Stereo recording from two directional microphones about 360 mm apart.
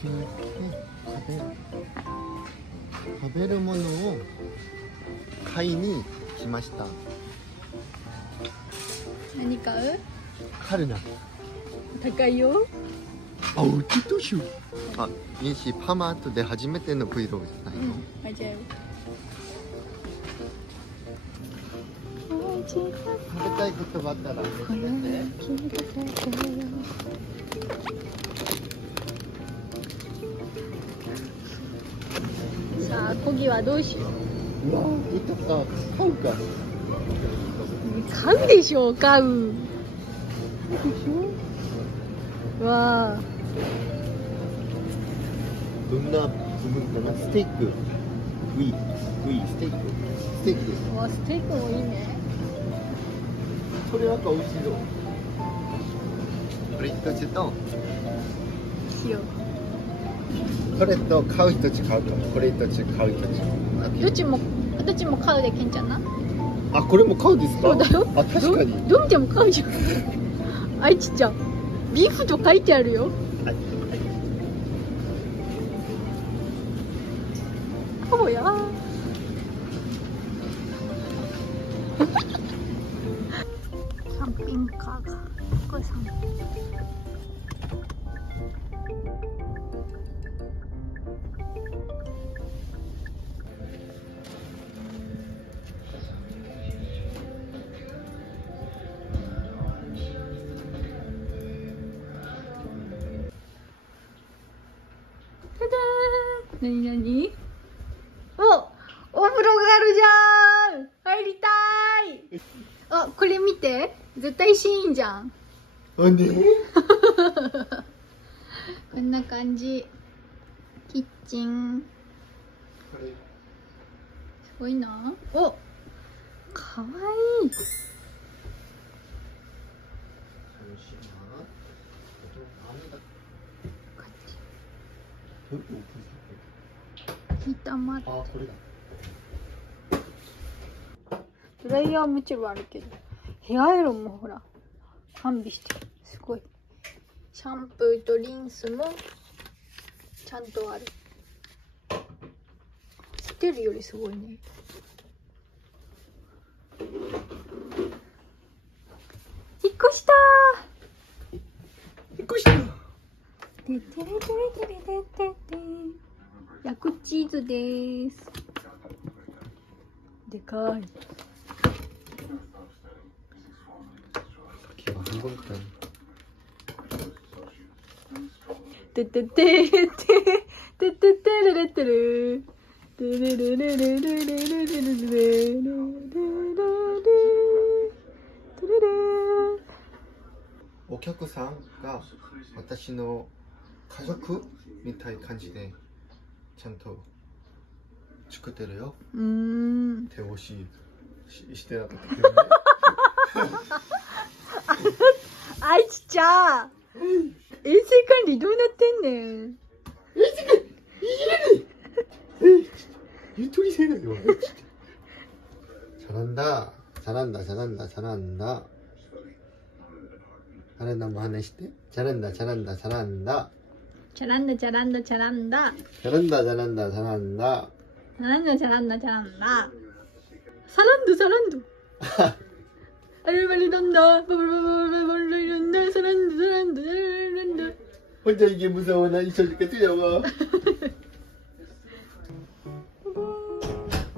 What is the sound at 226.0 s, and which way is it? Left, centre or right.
A man's voice, centre.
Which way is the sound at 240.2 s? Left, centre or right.
Centre.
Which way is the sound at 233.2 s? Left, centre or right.
Centre.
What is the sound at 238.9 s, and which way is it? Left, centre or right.
Speech, right.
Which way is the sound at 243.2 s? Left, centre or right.
Centre.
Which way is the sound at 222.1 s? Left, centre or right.
Centre.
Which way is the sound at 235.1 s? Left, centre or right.
Centre.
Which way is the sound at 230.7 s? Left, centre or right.
Centre.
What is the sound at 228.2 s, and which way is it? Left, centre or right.
A woman's voice, right.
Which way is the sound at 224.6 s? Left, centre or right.
Right.